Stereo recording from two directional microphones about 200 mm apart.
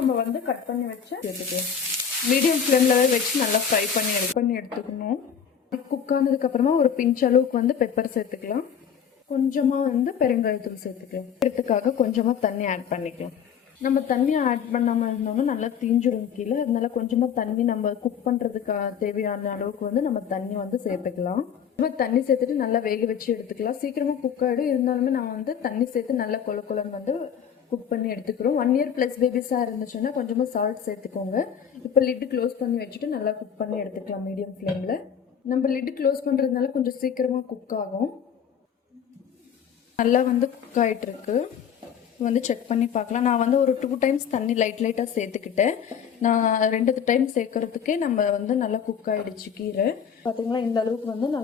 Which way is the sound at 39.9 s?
40° left (ahead or behind).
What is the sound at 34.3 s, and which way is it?
A woman's voice, 45° left (ahead or behind).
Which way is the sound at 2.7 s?
40° left (ahead or behind).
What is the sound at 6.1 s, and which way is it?
A woman's voice, 40° left (ahead or behind).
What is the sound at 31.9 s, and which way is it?
A woman's voice, 50° left (ahead or behind).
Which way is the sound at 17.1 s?
40° left (ahead or behind).